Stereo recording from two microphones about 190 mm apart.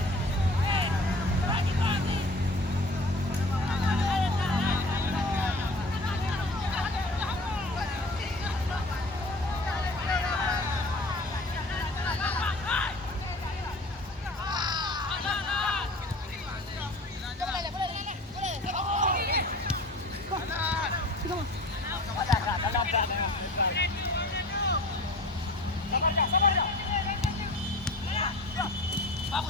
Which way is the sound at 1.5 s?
25° right (ahead or behind).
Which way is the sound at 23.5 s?
65° left (ahead or behind).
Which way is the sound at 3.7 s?
Centre (ahead or behind).